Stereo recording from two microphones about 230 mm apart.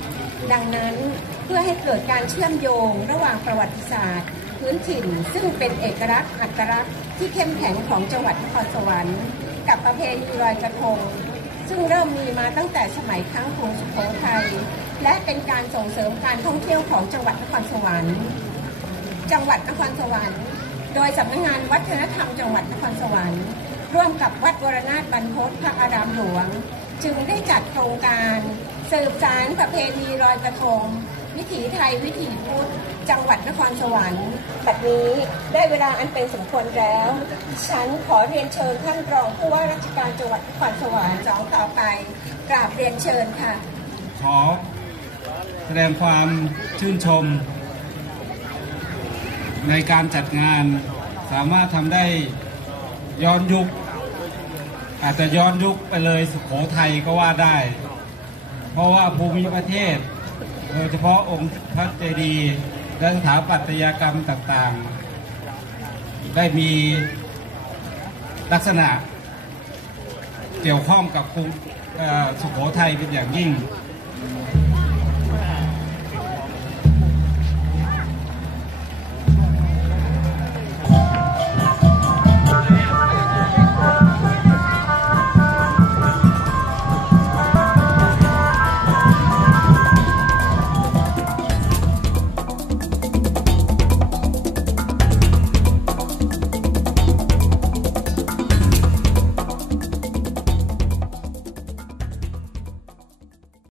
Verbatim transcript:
ดังนั้นเพื่อให้เกิดการเชื่อมโยงระหว่างประวัติศาสตร์พื้นถิ่นซึ่งเป็นเอกลักษณ์อัตลักษณ์ที่เข้มแข็งของจังหวัดนครสวรรค์กับประเพณีลอยกระทงซึ่งเริ่มมีมาตั้งแต่สมัยครั้งกรุงสุโขทัยและเป็นการส่งเสริมการท่องเที่ยวของจังหวัดนครสวรรค์จังหวัดนครสวรรค์โดยสำนักงานวัฒนธรรมจังหวัดนครสวรรค์ร่วมกับวัดวรนาถบรรพตพระอารามหลวงจึงได้จัดโครงการสืบสานประเพณีลอยกระทงวิถีไทยวิถีพุทธจังหวัดนครสวรรค์บัดนี้ได้เวลาอันเป็นสมควรแล้วฉันขอเรียนเชิญท่านรองผู้ว่าราชการจังหวัดนครสวรรค์สองต่อไปกราบเรียนเชิญค่ะขอแสดงความชื่นชมในการจัดงานสามารถทำได้ย้อนยุคอาจจะย้อนยุคไปเลยสุโขทัยก็ว่าได้เพราะว่าภูมิประเทศโดยเฉพาะองค์พระเจดีย์และสถาปัตยกรรมต่างๆได้มีลักษณะเกี่ยวข้องกับกรุงสุโขทัยเป็นอย่างยิ่ง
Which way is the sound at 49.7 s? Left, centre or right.
Right.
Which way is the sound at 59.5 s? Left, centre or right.
Right.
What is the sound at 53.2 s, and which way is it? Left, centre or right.
A man's voice, right.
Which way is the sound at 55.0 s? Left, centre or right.
Right.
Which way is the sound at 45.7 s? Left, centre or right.
Right.